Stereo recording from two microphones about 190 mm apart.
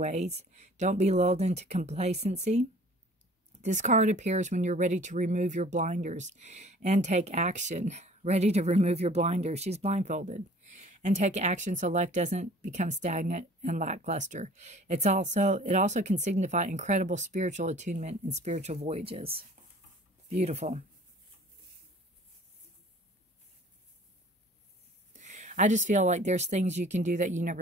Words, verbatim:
ways. Don't be lulled into complacency. This card appears when you're ready to remove your blinders and take action. Ready to remove your blinders. She's blindfolded. And take action so life doesn't become stagnant and lackluster. It's also, it also can signify incredible spiritual attunement and spiritual voyages. Beautiful. I just feel like there's things you can do that you never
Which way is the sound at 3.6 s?
40° right (ahead or behind).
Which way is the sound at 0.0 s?
35° right (ahead or behind).